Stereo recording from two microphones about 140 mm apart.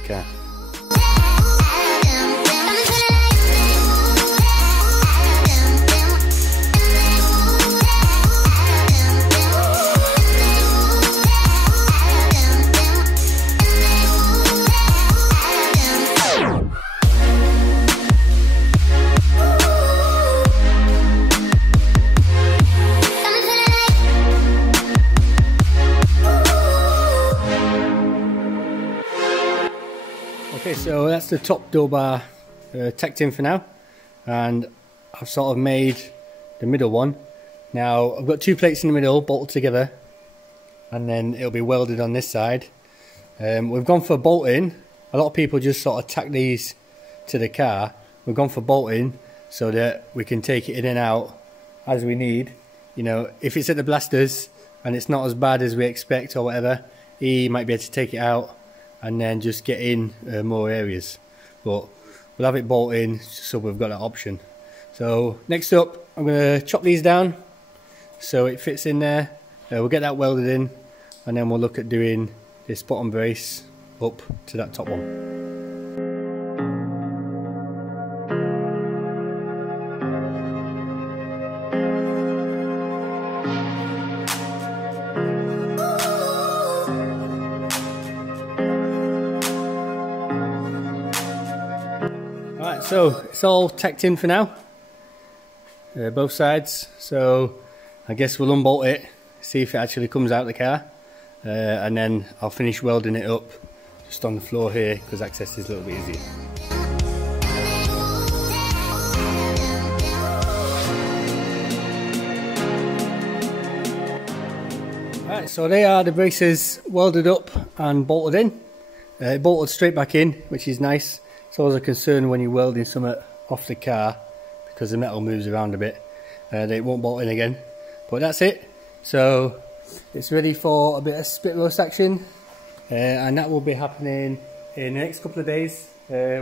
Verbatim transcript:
Okay. Okay, so that's the top door bar uh, tacked in for now, and I've sort of made the middle one. Now I've got two plates in the middle bolted together, and then it'll be welded on this side. Um, we've gone for bolting. A lot of people just sort of tack these to the car. We've gone for bolting so that we can take it in and out as we need. You know, if it's at the blasters and it's not as bad as we expect or whatever, he might be able to take it out and then just get in uh, more areas, but we'll have it bolted in so we've got that option. So next up, I'm going to chop these down so it fits in there. Uh, we'll get that welded in, and then we'll look at doing this bottom brace up to that top one. So it's all tacked in for now, uh, both sides, so I guess we'll unbolt it, see if it actually comes out the car, uh, and then I'll finish welding it up just on the floor here because access is a little bit easier. Alright, so they are the braces welded up and bolted in. Uh, it bolted straight back in, which is nice. It's always a concern when you're welding something off the car because the metal moves around a bit, uh, that it won't bolt in again. But that's it. So it's ready for a bit of split roast action, uh, and that will be happening in the next couple of days. Uh,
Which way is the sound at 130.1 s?
25° left (ahead or behind).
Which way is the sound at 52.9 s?
Centre (ahead or behind).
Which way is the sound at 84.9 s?
Centre (ahead or behind).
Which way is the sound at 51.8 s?
15° left (ahead or behind).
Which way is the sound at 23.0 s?
Centre (ahead or behind).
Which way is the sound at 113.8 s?
Centre (ahead or behind).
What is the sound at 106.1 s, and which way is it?
Music, centre (ahead or behind).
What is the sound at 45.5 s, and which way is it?
A man's voice, centre (ahead or behind).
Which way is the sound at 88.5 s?
Centre (ahead or behind).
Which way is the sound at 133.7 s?
40° left (ahead or behind).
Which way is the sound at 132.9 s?
55° left (ahead or behind).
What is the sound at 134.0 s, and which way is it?
Speech, 20° left (ahead or behind).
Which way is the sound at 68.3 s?
Centre (ahead or behind).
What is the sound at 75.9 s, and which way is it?
Music, centre (ahead or behind).